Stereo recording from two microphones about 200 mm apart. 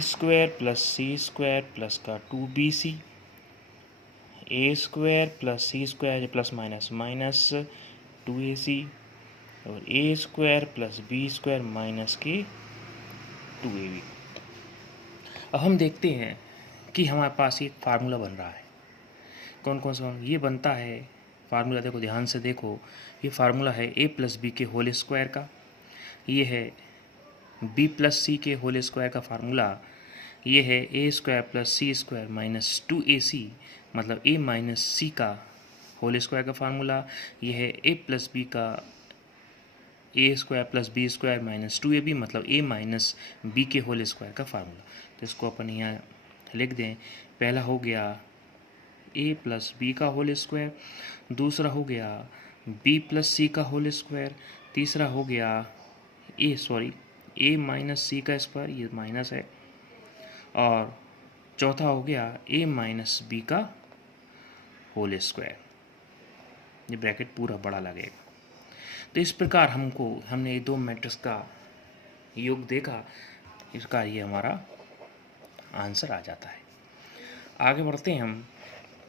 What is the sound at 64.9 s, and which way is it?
Speech, 50° left (ahead or behind).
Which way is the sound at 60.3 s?
50° left (ahead or behind).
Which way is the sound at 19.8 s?
50° left (ahead or behind).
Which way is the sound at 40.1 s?
50° left (ahead or behind).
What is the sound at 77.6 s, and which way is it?
Speech, 55° left (ahead or behind).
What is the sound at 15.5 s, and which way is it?
Speech, 40° left (ahead or behind).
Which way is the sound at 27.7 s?
50° left (ahead or behind).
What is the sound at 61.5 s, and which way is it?
Speech, 55° left (ahead or behind).